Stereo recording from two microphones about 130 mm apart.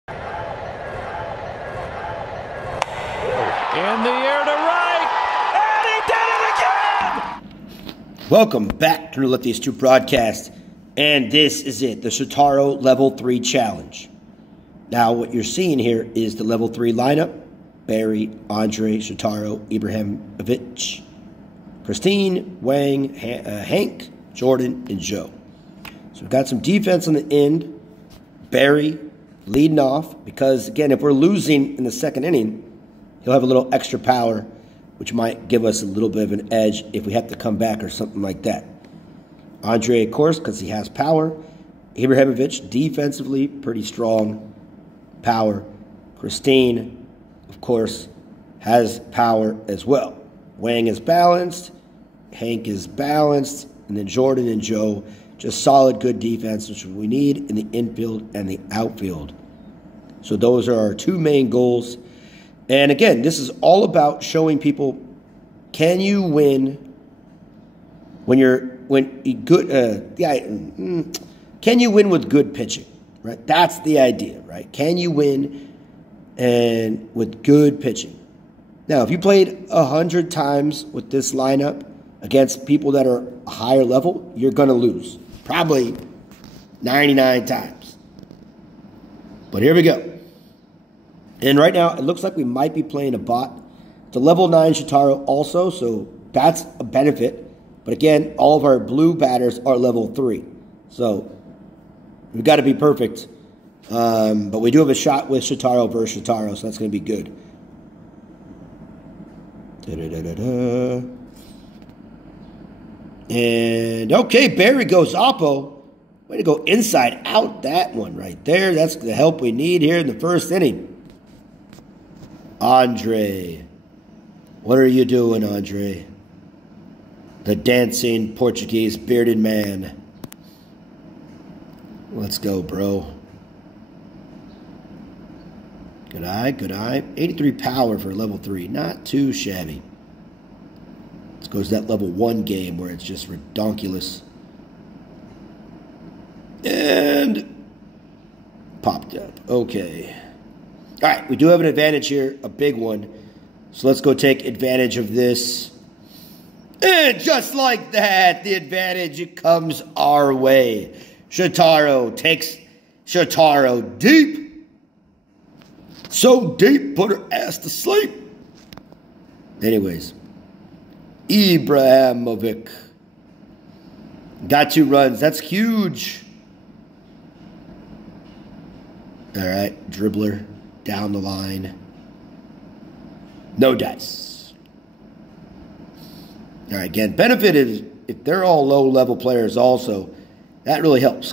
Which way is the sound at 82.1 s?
55° left (ahead or behind).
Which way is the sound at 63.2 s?
55° left (ahead or behind).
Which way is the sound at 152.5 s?
80° right.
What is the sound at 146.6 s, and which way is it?
Speech, 70° right (ahead or behind).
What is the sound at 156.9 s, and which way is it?
Speech, 70° right (ahead or behind).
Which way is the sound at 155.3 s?
10° left (ahead or behind).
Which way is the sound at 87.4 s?
75° right (ahead or behind).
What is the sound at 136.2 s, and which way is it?
Speech, 65° right (ahead or behind).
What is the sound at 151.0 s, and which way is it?
A man's voice, 65° right (ahead or behind).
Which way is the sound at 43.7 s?
5° left (ahead or behind).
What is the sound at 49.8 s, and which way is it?
Speech, 50° left (ahead or behind).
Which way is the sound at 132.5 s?
55° right (ahead or behind).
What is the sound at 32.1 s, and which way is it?
A man's voice, 45° left (ahead or behind).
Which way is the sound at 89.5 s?
70° right (ahead or behind).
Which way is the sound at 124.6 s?
60° right (ahead or behind).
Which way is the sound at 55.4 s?
10° left (ahead or behind).